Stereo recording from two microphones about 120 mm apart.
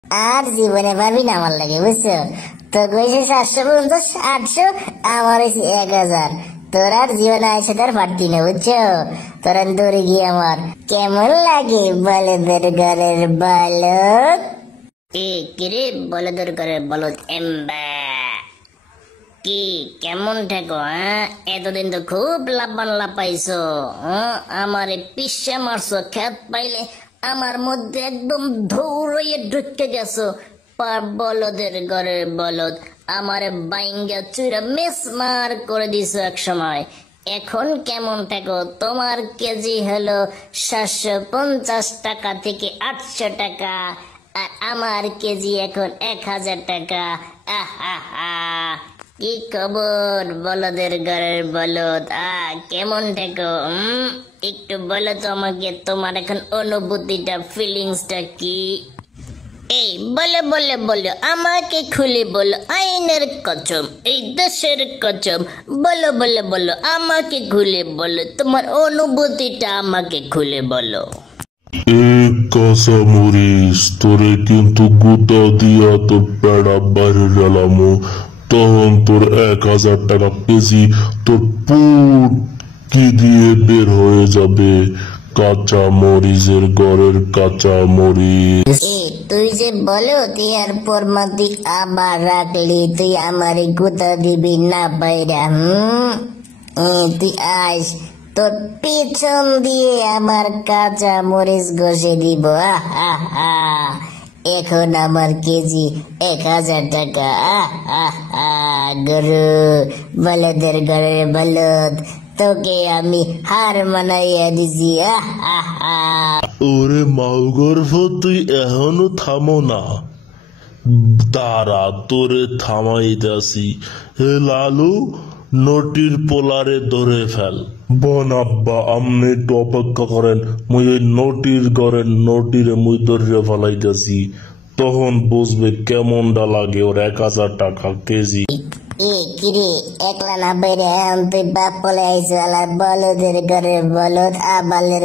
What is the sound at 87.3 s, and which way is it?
Mantra, 45° left (ahead or behind).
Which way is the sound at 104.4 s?
25° left (ahead or behind).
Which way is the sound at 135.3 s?
15° left (ahead or behind).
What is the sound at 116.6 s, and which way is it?
Mantra, 70° left (ahead or behind).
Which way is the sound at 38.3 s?
Centre (ahead or behind).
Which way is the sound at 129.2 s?
20° left (ahead or behind).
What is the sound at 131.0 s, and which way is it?
Mantra, centre (ahead or behind).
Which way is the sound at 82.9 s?
40° left (ahead or behind).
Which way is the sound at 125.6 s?
90° left.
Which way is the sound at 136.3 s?
20° left (ahead or behind).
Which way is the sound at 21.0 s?
10° left (ahead or behind).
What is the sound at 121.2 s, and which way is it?
Mantra, 50° left (ahead or behind).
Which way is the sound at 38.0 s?
15° right (ahead or behind).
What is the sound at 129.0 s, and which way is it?
Mantra, 5° left (ahead or behind).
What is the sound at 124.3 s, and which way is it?
Speech, 90° left.